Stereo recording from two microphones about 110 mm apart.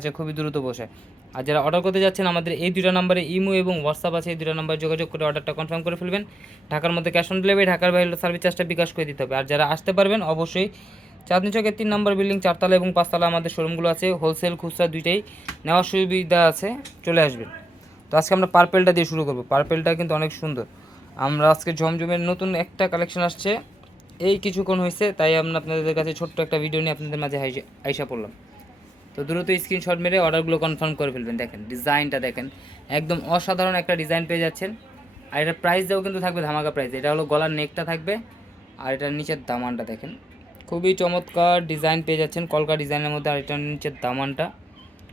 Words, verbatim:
খুবই দ্রুত বসে। আর যারা অর্ডার করতে যাচ্ছেন আমাদের এই দুটো নম্বরে ইমো এবং হোয়াটসঅ্যাপ আছে, এই দুটো নম্বরে যোগাযোগ করে অর্ডারটা কনফার্ম করে ফেলবেন। ঢাকার মধ্যে ক্যাশ অন ডেলিভারি, ঢাকার বাইরে সার্ভিস চার্জটা বিকাশ করে দিতে হবে। আর যারা আসতে পারবেন অবশ্যই চাঁদনী চকের তিন নম্বর বিল্ডিং চারতলা এবং পাঁচতলা আমাদের শোরুমগুলো আছে, হোলসেল খুচরা দুইটাই নেওয়ার সুবিধা আছে, চলে আসবেন। তো আজকে আমরা পার্পেলটা দিয়ে শুরু করবো। পার্পেলটা কিন্তু অনেক সুন্দর। আমরা আজকে ঝমঝমের নতুন একটা কালেকশন আসছে, এই কিছুক্ষণ হয়েছে, তাই আমরা আপনাদের কাছে ছোট্ট একটা ভিডিও নিয়ে আপনাদের মাঝে আইসা পড়লাম। তো দ্রুত স্ক্রিনশট মেরে অর্ডারগুলো কনফার্ম করে ফেলবেন। দেখেন ডিজাইনটা দেখেন, একদম অসাধারণ একটা ডিজাইন পেয়ে যাচ্ছেন। আর এটার প্রাইসটাও কিন্তু থাকবে ধামাকা প্রাইস। এটা হলো গলার নেকটা থাকবে, আর এটার নিচের দামানটা দেখেন খুবই চমৎকার ডিজাইন পেয়ে যাচ্ছেন, কলকা ডিজাইনের মধ্যে। আর এটার নিচের দামানটা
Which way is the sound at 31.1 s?
30° left (ahead or behind).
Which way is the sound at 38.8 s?
30° left (ahead or behind).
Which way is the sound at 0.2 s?
10° left (ahead or behind).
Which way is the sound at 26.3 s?
45° left (ahead or behind).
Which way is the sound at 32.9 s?
50° left (ahead or behind).